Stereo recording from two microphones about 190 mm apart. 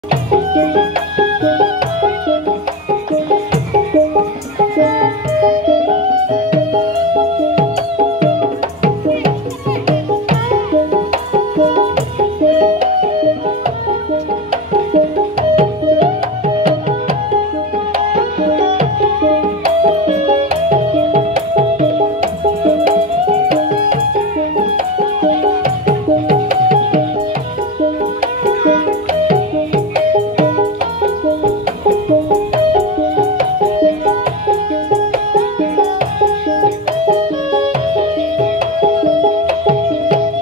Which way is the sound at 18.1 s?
35° right (ahead or behind).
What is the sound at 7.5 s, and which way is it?
Music, 45° right (ahead or behind).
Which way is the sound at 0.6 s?
30° right (ahead or behind).